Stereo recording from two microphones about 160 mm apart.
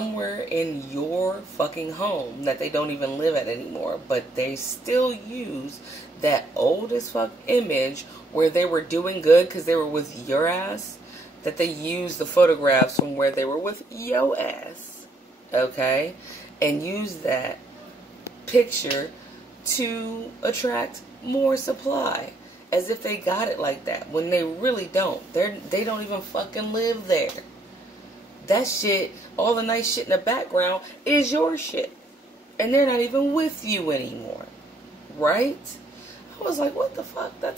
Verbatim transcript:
somewhere in your fucking home that they don't even live at anymore, but they still use that old as fuck image where they were doing good because they were with your ass, that they use the photographs from where they were with your ass, okay, and use that picture to attract more supply, as if they got it like that, when they really don't. They're, they don't even fucking live there. That shit, all the nice shit in the background is your shit. And they're not even with you anymore. Right? I was like, what the fuck? That's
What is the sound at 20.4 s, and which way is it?
Speech, 15° left (ahead or behind).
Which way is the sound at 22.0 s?
15° left (ahead or behind).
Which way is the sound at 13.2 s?
15° left (ahead or behind).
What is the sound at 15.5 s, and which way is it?
Speech, 15° left (ahead or behind).